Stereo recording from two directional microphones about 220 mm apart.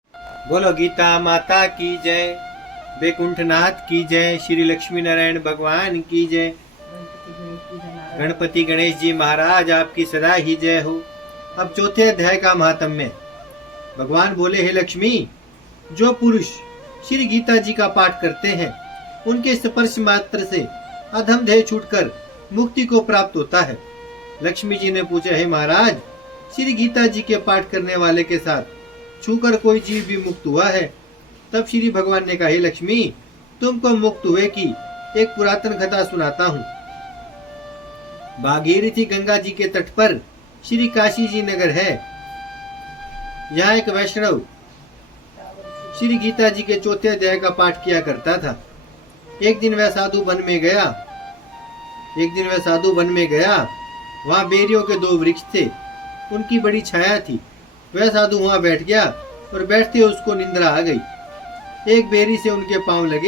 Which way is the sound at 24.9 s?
55° left (ahead or behind).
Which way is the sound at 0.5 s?
50° left (ahead or behind).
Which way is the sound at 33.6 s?
55° left (ahead or behind).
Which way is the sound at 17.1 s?
55° left (ahead or behind).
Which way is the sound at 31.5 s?
55° left (ahead or behind).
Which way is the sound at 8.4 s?
55° left (ahead or behind).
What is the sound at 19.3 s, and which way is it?
Speech, 55° left (ahead or behind).